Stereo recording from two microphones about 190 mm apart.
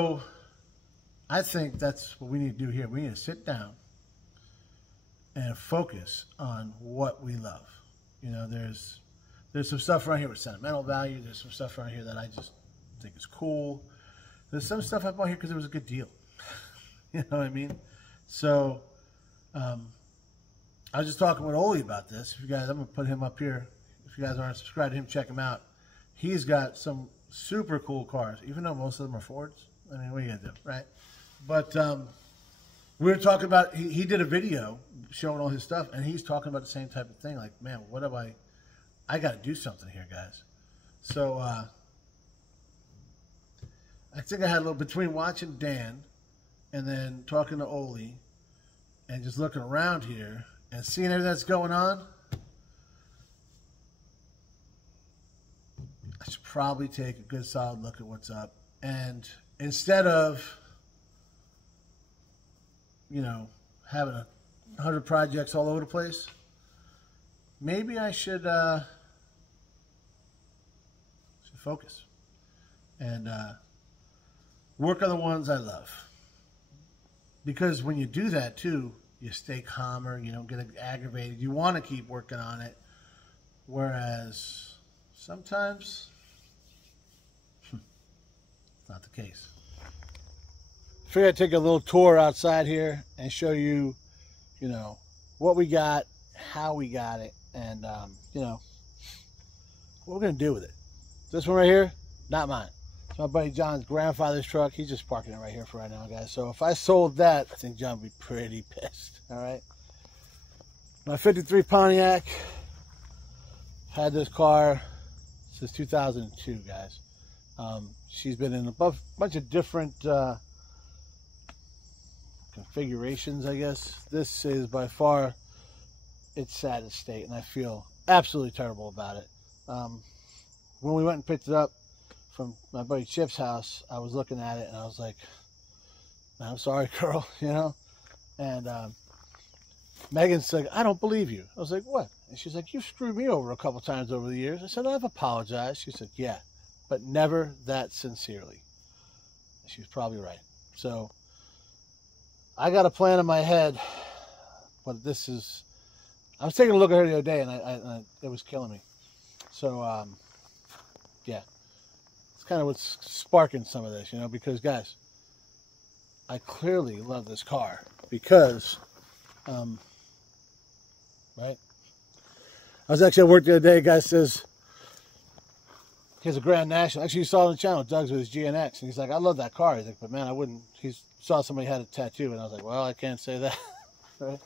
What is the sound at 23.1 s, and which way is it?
A man's voice, 10° left (ahead or behind).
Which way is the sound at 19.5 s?
5° left (ahead or behind).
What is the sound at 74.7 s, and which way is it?
Speech, 5° left (ahead or behind).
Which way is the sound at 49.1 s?
5° left (ahead or behind).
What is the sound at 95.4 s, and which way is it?
Speech, 5° right (ahead or behind).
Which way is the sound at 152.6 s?
5° right (ahead or behind).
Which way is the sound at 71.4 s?
10° left (ahead or behind).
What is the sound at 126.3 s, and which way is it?
Speech, 5° right (ahead or behind).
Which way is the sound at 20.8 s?
10° left (ahead or behind).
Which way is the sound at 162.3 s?
5° right (ahead or behind).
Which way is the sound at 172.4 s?
15° left (ahead or behind).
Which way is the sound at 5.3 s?
10° left (ahead or behind).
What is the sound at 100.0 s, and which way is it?
Speech, 5° right (ahead or behind).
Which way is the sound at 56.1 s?
5° left (ahead or behind).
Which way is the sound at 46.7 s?
5° left (ahead or behind).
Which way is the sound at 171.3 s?
30° left (ahead or behind).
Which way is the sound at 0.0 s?
5° left (ahead or behind).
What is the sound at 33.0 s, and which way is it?
A man's voice, 5° left (ahead or behind).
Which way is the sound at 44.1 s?
5° left (ahead or behind).